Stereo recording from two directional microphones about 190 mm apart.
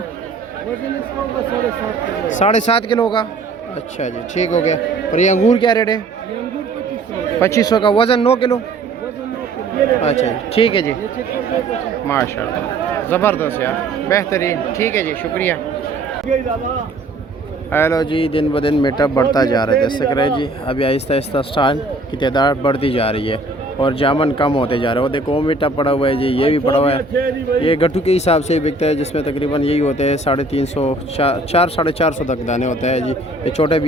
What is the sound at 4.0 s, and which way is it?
Speech, 40° left (ahead or behind).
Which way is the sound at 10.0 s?
35° left (ahead or behind).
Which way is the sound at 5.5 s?
25° left (ahead or behind).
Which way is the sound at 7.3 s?
15° left (ahead or behind).